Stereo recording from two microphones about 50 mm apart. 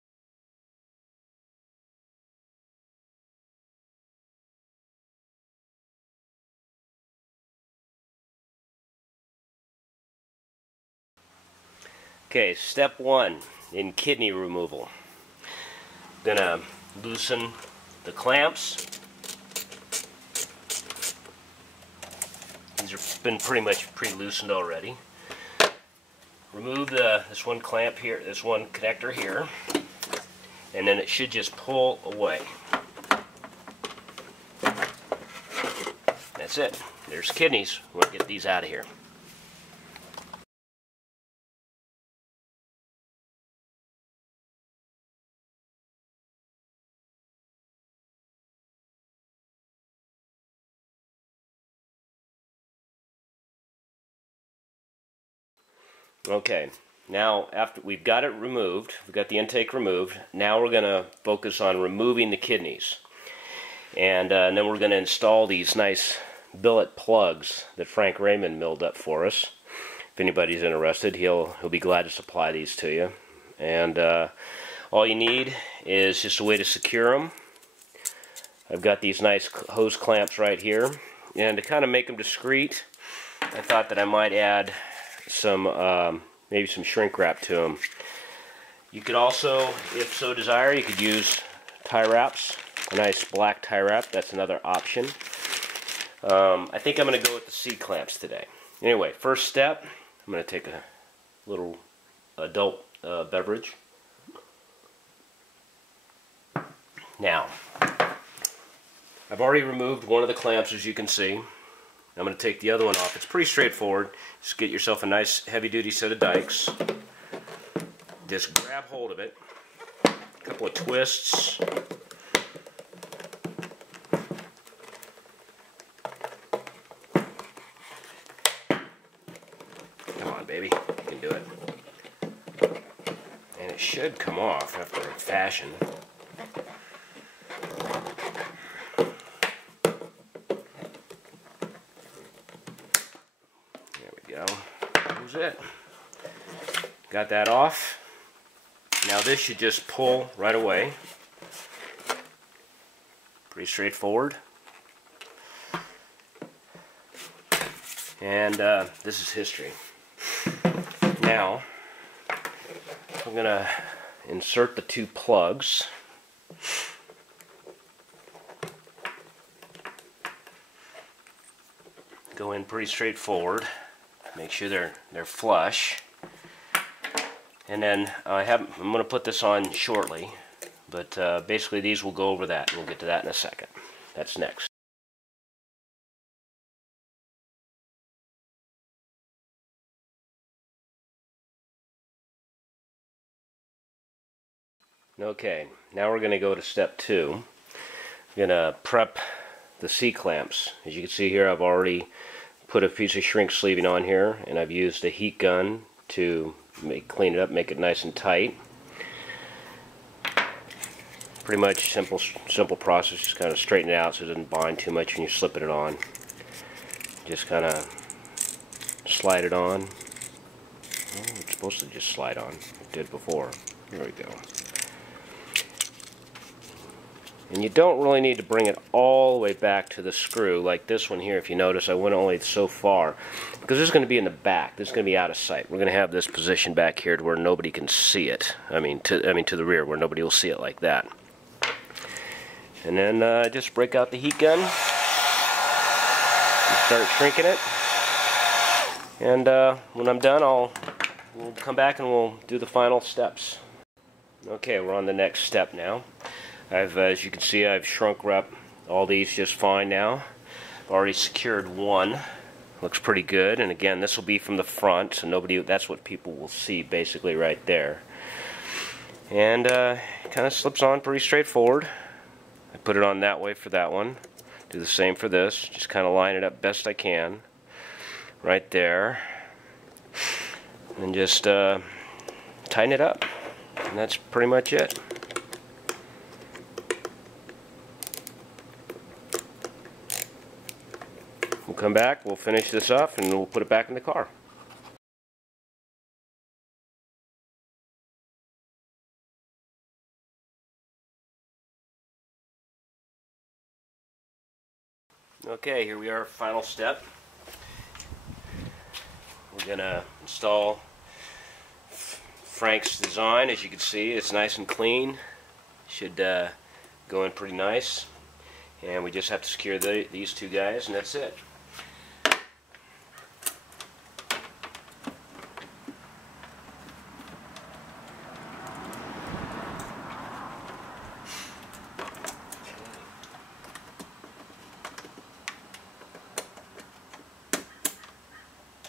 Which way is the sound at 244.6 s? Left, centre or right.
Centre.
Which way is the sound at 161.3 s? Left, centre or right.
Right.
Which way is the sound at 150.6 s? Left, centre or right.
Right.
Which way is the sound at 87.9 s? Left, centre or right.
Right.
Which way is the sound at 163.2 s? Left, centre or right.
Right.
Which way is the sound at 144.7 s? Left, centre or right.
Centre.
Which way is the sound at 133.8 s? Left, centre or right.
Right.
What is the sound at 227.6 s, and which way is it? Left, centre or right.
Speech, right.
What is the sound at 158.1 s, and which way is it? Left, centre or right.
Speech, right.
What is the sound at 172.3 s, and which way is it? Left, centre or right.
Speech, centre.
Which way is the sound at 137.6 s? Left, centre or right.
Centre.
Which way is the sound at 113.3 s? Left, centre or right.
Right.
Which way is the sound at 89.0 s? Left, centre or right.
Centre.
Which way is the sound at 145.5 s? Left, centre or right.
Right.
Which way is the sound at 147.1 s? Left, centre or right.
Right.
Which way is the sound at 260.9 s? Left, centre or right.
Centre.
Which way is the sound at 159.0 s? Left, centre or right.
Right.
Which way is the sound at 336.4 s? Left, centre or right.
Centre.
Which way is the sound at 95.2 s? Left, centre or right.
Centre.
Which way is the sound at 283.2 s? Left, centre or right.
Centre.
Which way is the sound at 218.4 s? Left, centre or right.
Centre.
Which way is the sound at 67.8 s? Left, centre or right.
Right.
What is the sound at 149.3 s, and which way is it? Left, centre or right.
Speech, right.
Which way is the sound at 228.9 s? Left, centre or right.
Right.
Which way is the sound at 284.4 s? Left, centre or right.
Right.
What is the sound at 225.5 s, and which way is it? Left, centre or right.
Scissors, centre.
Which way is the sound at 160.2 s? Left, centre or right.
Right.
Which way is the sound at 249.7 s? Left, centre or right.
Centre.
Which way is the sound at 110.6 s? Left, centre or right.
Right.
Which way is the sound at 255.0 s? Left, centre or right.
Right.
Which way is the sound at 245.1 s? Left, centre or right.
Left.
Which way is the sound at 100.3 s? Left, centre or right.
Right.